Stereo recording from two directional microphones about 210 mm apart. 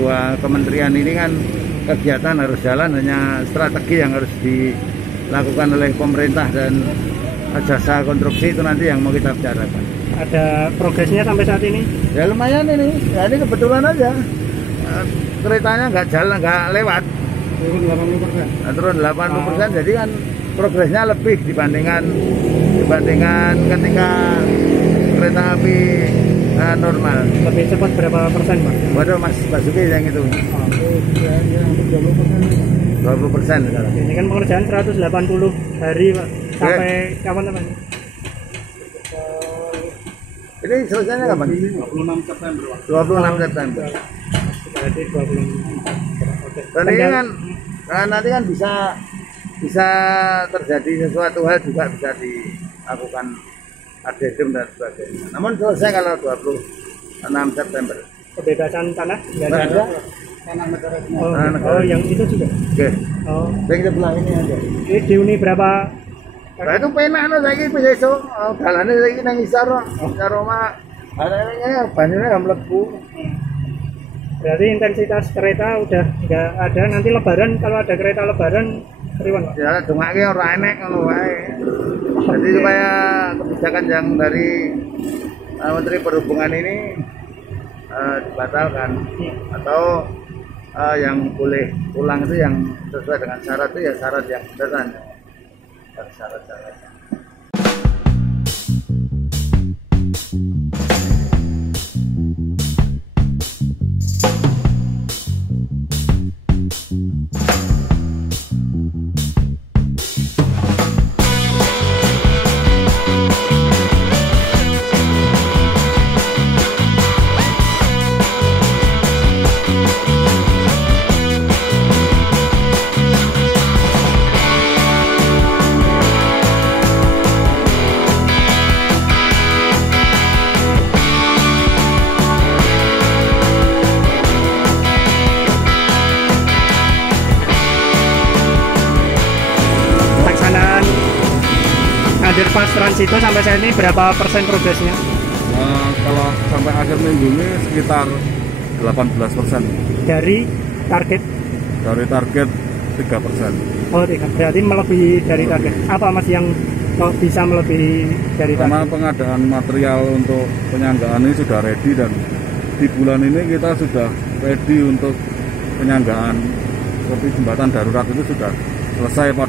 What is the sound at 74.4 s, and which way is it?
A man's voice, 5° left (ahead or behind).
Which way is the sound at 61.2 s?
5° left (ahead or behind).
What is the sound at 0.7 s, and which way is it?
Speech, 5° left (ahead or behind).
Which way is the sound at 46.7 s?
10° left (ahead or behind).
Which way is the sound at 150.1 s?
15° left (ahead or behind).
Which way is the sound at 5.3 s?
Centre (ahead or behind).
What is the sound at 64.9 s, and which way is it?
A man's voice, centre (ahead or behind).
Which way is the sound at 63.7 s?
15° left (ahead or behind).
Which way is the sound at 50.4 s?
5° left (ahead or behind).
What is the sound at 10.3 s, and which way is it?
Speech, centre (ahead or behind).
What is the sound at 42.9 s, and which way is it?
Speech, 5° left (ahead or behind).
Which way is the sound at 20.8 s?
10° left (ahead or behind).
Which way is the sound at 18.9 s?
10° left (ahead or behind).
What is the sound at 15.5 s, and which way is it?
Speech, 10° left (ahead or behind).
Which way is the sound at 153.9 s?
15° left (ahead or behind).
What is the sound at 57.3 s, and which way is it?
Speech, centre (ahead or behind).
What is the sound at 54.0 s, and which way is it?
A man's voice, 10° left (ahead or behind).